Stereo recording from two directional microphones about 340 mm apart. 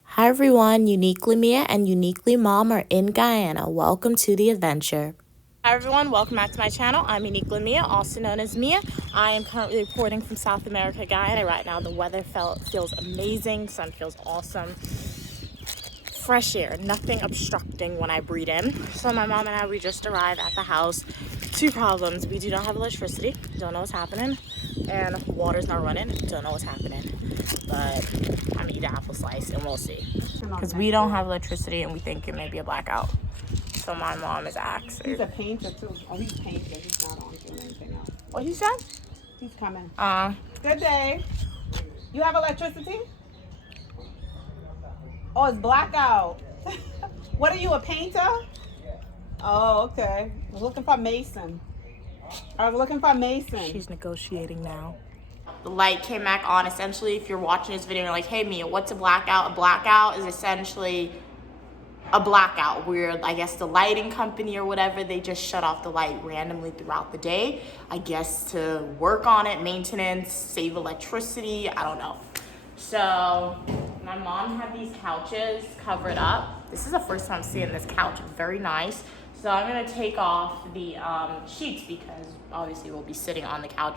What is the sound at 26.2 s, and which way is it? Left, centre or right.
Speech, centre.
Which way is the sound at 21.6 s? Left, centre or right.
Centre.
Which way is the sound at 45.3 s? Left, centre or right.
Centre.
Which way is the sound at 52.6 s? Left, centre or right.
Centre.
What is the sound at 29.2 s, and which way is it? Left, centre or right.
Speech, centre.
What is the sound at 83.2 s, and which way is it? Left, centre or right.
A woman's voice, centre.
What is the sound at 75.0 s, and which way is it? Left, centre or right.
A woman's voice, centre.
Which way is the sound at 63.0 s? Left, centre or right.
Centre.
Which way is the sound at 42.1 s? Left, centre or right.
Centre.